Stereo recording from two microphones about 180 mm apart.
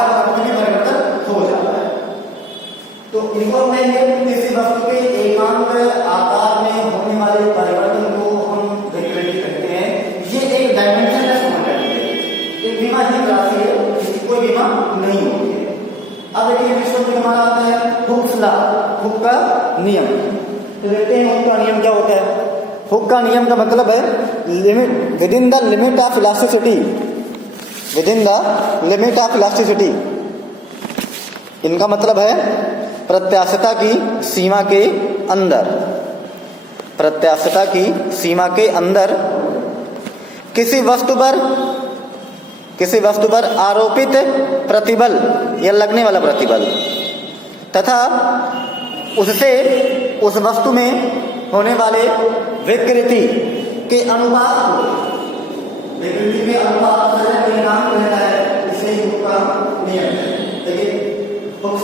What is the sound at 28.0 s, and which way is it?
A man's voice, 25° left (ahead or behind).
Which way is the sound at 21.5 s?
45° left (ahead or behind).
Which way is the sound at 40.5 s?
5° left (ahead or behind).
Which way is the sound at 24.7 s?
40° left (ahead or behind).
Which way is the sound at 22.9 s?
25° left (ahead or behind).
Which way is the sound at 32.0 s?
20° left (ahead or behind).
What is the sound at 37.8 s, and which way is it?
A man's voice, 10° left (ahead or behind).